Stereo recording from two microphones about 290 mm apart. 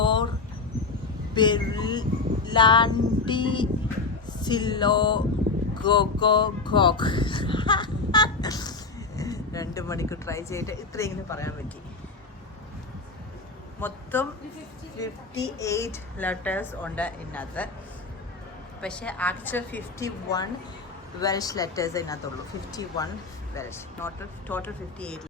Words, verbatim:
Berlandi Silo Gogo Gog. രണ്ട് മണിക്കൂർ try ചെയ്തിട്ട് ഇത്രയെങ്കിലും പറയാൻ പറ്റി. മൊത്തം ഫിഫ്റ്റി എയ്റ്റ് ലെറ്റേഴ്സ് ഉണ്ട് ഇതിനകത്ത്. പക്ഷേ actual fifty one Welsh letters ഇതിനകത്തുള്ളൂ. Fifty one Welsh, total total fifty eight.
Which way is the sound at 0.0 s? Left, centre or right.
Centre.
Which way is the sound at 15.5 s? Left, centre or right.
Centre.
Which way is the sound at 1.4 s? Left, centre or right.
Centre.